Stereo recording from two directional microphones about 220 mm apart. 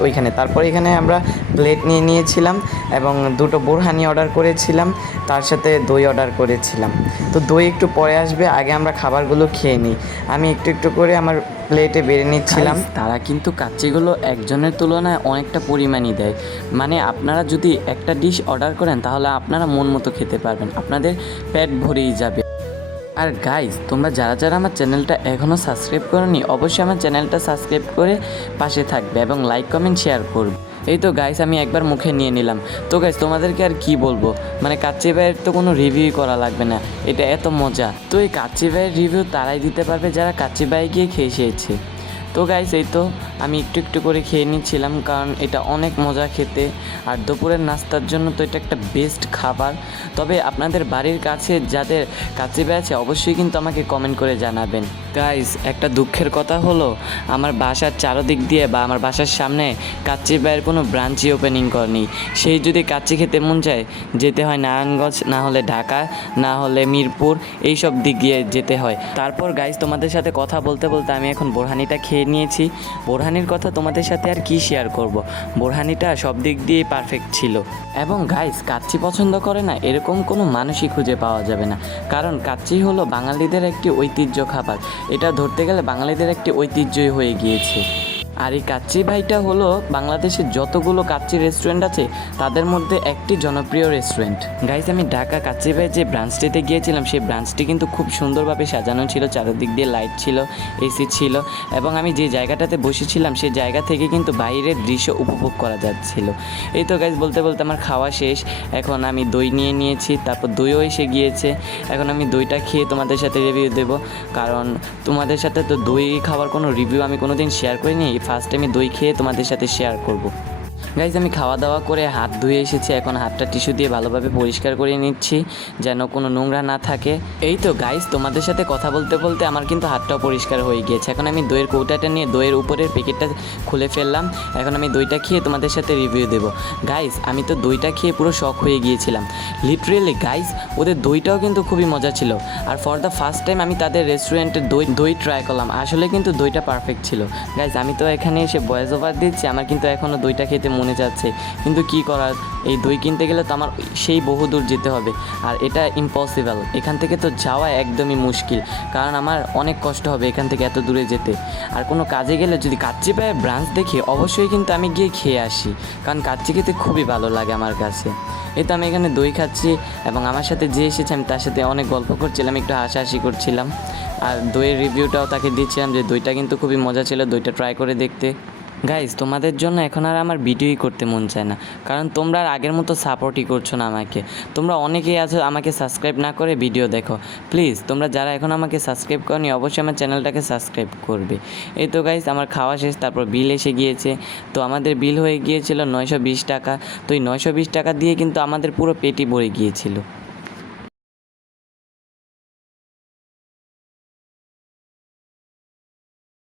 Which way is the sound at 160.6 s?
25° left (ahead or behind).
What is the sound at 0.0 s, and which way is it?
Speech, 20° left (ahead or behind).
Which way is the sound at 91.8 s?
20° left (ahead or behind).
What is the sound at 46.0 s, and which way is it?
Speech, 25° left (ahead or behind).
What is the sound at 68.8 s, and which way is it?
Speech, 35° left (ahead or behind).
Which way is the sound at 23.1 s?
20° left (ahead or behind).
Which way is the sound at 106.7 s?
25° left (ahead or behind).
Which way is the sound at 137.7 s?
25° left (ahead or behind).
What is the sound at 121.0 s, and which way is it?
Speech, 25° left (ahead or behind).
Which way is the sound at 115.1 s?
25° left (ahead or behind).